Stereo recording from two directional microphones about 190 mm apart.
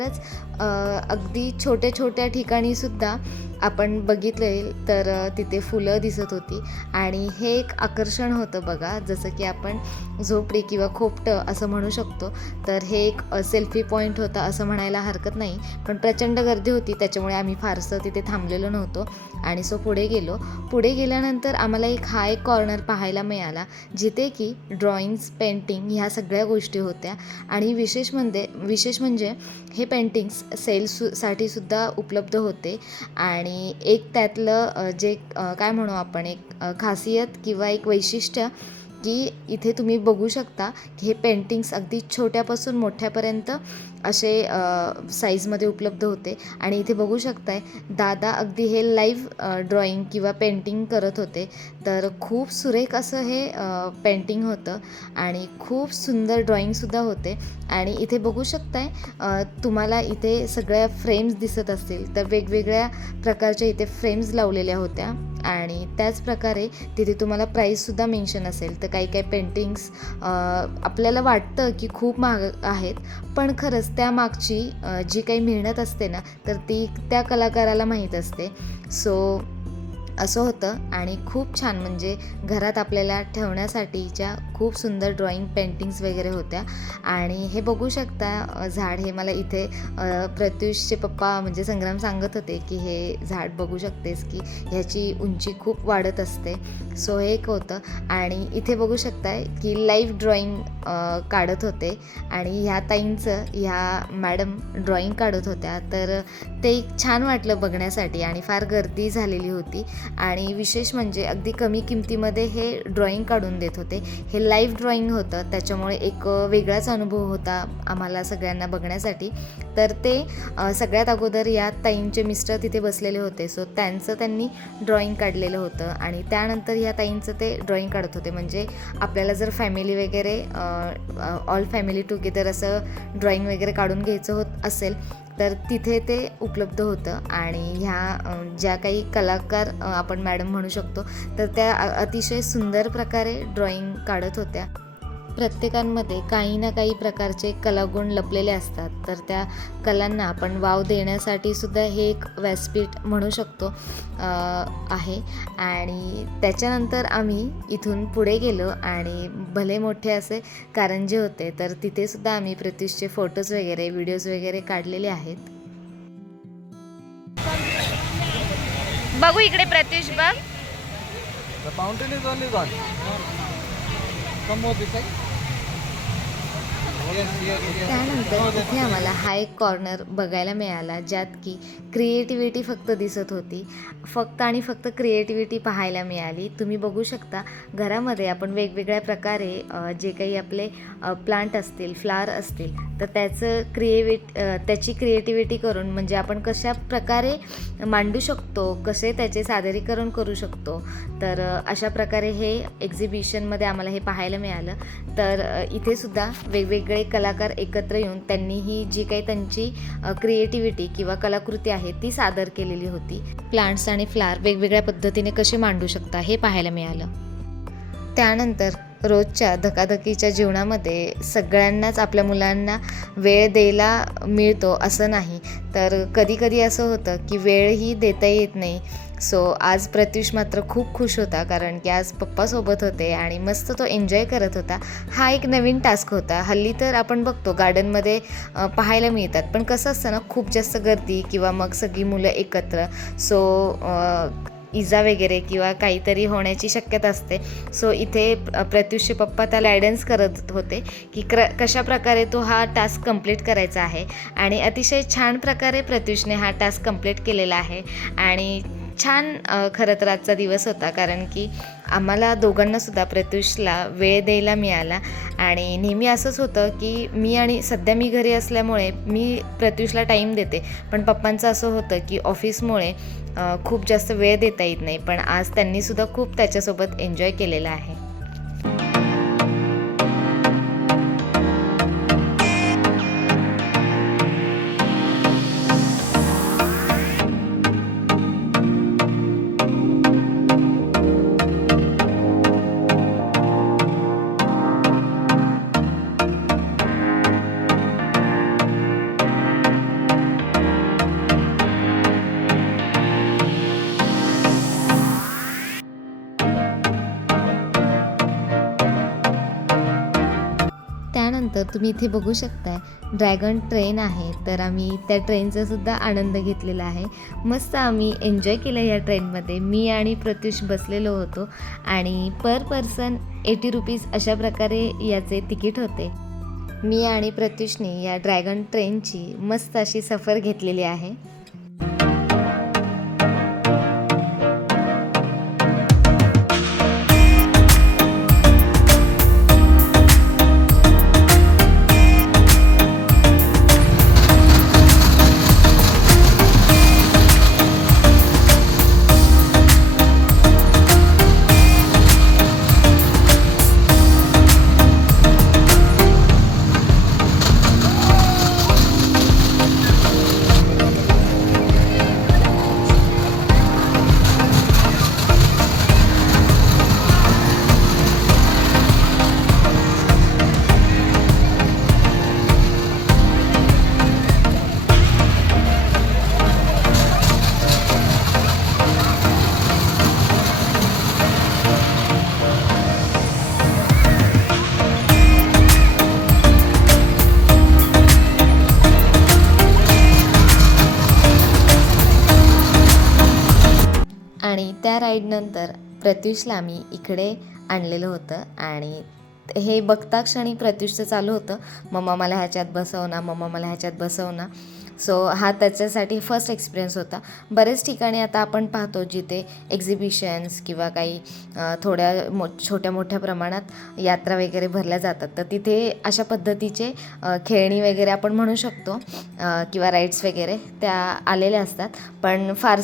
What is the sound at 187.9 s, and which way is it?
A woman's voice, 10° left (ahead or behind).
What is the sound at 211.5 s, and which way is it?
Speech, 10° left (ahead or behind).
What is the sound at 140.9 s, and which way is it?
A woman's voice, 15° left (ahead or behind).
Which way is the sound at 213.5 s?
25° left (ahead or behind).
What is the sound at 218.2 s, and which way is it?
A woman's voice, 20° left (ahead or behind).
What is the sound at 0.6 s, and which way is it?
Speech, 15° left (ahead or behind).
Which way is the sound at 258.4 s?
10° left (ahead or behind).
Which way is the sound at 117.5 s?
20° left (ahead or behind).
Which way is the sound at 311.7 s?
20° left (ahead or behind).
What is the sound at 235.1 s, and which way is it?
A woman's voice, 15° left (ahead or behind).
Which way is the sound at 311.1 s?
20° left (ahead or behind).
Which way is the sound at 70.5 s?
20° left (ahead or behind).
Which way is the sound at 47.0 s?
15° left (ahead or behind).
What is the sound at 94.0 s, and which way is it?
Speech, 15° left (ahead or behind).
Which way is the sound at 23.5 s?
20° left (ahead or behind).